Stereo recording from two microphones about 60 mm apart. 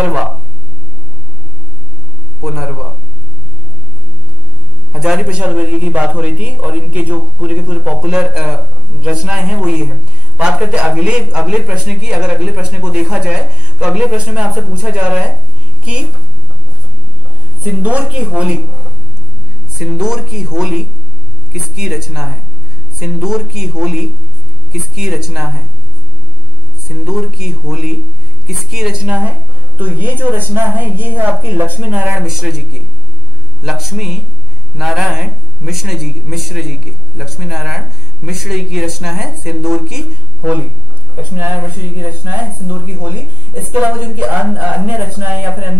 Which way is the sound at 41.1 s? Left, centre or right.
Right.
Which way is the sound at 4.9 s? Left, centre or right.
Centre.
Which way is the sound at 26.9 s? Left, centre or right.
Centre.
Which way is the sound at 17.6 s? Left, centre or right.
Right.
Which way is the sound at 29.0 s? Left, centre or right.
Right.